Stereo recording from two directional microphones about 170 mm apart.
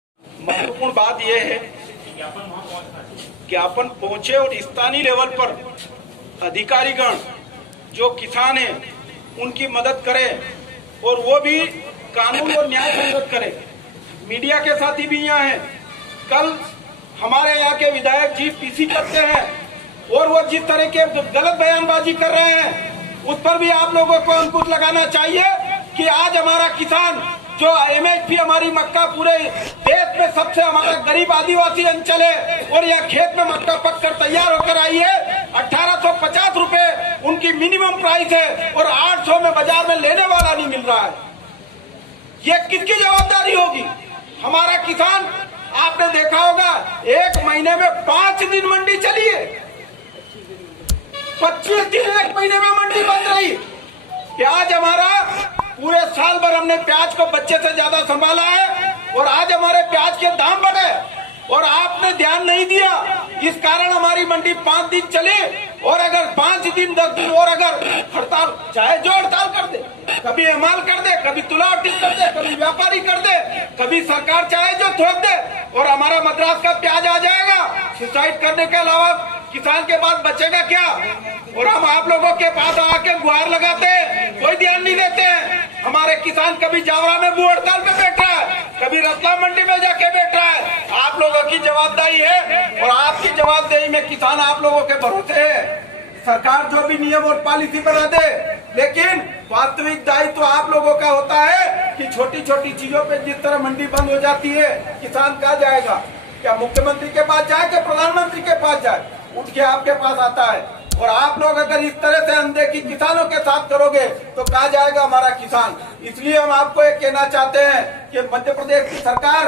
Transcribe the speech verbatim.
महत्वपूर्ण बात यह है कि अपन पहुंचे और स्थानीय लेवल पर अधिकारीगण जो किसान हैं उनकी मदद करें और वो भी कानून और न्याय संगत करें। मीडिया के साथी भी यहाँ हैं। कल हमारे यहाँ के विधायक जी पीसी करते हैं और वो जिस तरह के गलत बयानबाजी कर रहे हैं उस पर भी आप लोगों को अंकुश लगाना चाहिए कि आज हमारा किसान जो एमएसपी हमारी मक्का पूरे देश में सबसे हमारा गरीब आदिवासी अंचल है और यह खेत में मक्का पककर तैयार होकर आई है। अठारह सौ पचास रुपए उनकी मिनिमम प्राइस है और आठ सौ में बाजार में लेने वाला नहीं मिल रहा है। ये किसकी जवाबदारी होगी? हमारा किसान, आपने देखा होगा एक महीने में पांच दिन मंडी चली है, पच्चीस दिन एक महीने में मंडी बंद रही। प्याज हमारा पूरे साल भर हमने प्याज को बच्चे से ज्यादा संभाला है और आज हमारे प्याज के दाम बढ़े और आपने ध्यान नहीं दिया। इस कारण हमारी मंडी पांच दिन चली और अगर पांच दिन दस दिन और अगर हड़ताल, चाहे जो हड़ताल कर दे, कभी एमाल कर दे, कभी तुलावटी कर दे, कभी व्यापारी कर दे, कभी सरकार चाहे जो थोक दे और हमारा मद्रास का प्याज आ जाएगा। सुसाइड करने के अलावा किसान के पास बचेगा क्या? और हम आप लोगों के पास आके गुहार लगाते हैं, कोई ध्यान नहीं देते हैं। हमारे किसान कभी जावरा में भू हड़ताल पे बैठ रहा है, कभी रतलाम मंडी में जाके बैठ रहा है। आप लोगों की जवाबदारी है और आपकी जवाबदेही में किसान आप लोगों के भरोसे है। सरकार जो भी नियम और पॉलिसी बना दे, लेकिन वास्तविक दायित्व तो आप लोगों का होता है कि छोटी छोटी चीजों पे जिस तरह मंडी बंद हो जाती है, किसान कहाँ जाएगा? क्या मुख्यमंत्री के पास जाए कि प्रधानमंत्री के पास जाए? उठ के आपके पास आता है। और आप लोग अगर इस तरह से अनदेखी किसानों के साथ करोगे तो कहाँ जाएगा हमारा किसान? इसलिए हम आपको एक कहना चाहते हैं कि मध्य प्रदेश की सरकार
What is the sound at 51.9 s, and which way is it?
Speech, 50° right (ahead or behind).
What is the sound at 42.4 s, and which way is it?
A man's voice, 50° right (ahead or behind).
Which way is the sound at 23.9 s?
50° right (ahead or behind).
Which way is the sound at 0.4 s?
55° right (ahead or behind).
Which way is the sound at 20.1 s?
50° right (ahead or behind).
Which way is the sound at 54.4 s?
50° right (ahead or behind).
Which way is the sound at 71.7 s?
50° right (ahead or behind).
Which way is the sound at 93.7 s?
30° right (ahead or behind).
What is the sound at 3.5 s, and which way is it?
A man's voice, 55° right (ahead or behind).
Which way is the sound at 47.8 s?
50° right (ahead or behind).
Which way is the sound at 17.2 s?
50° right (ahead or behind).